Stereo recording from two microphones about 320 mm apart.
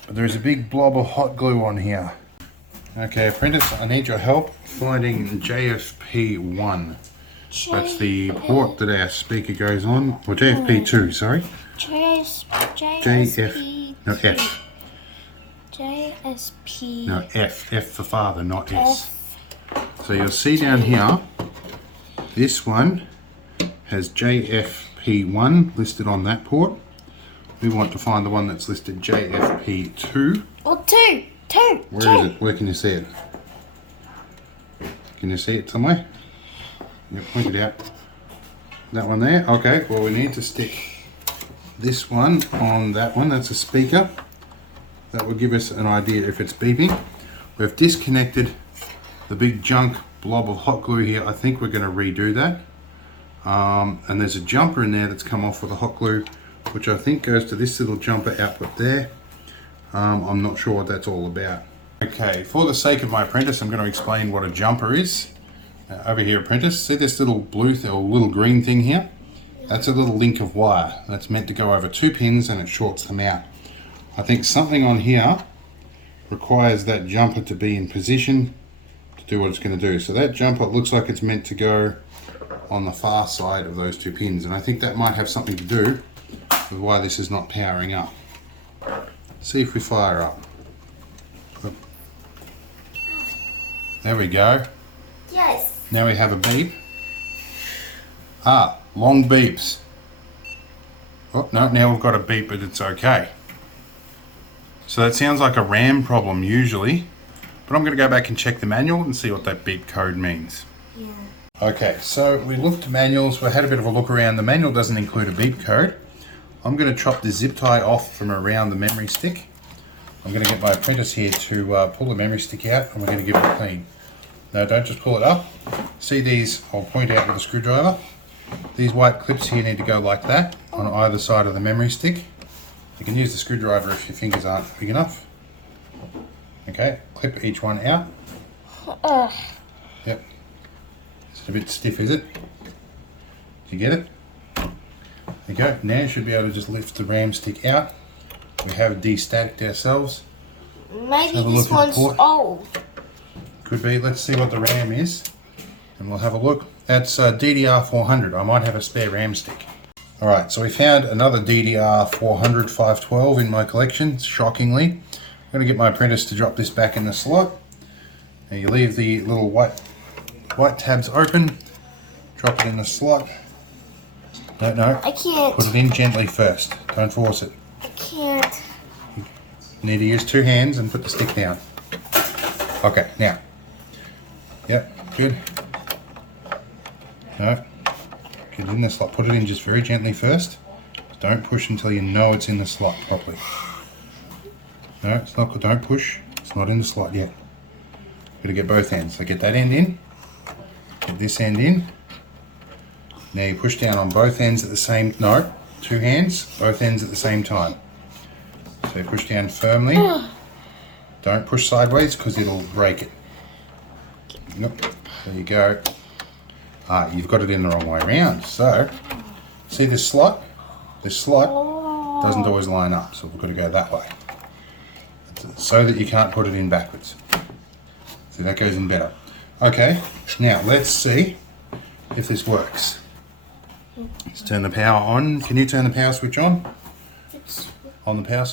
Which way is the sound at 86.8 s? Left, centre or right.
Centre.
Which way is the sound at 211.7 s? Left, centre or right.
Centre.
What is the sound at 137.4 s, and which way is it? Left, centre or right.
Speech, right.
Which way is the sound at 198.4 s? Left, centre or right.
Right.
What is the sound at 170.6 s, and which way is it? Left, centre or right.
Speech, centre.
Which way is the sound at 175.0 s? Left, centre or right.
Centre.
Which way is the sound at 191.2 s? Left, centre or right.
Right.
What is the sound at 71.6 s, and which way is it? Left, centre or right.
Speech, centre.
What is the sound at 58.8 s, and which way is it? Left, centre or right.
Speech, centre.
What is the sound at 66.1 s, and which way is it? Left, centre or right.
Speech, centre.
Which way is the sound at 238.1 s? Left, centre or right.
Centre.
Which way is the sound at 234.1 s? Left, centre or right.
Centre.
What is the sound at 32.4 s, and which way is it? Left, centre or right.
Speech, centre.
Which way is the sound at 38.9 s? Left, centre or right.
Centre.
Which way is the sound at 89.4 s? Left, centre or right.
Centre.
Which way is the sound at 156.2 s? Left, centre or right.
Centre.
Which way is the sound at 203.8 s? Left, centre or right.
Centre.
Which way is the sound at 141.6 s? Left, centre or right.
Right.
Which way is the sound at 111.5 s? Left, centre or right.
Centre.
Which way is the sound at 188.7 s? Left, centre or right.
Right.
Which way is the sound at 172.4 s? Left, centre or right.
Right.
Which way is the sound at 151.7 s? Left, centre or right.
Centre.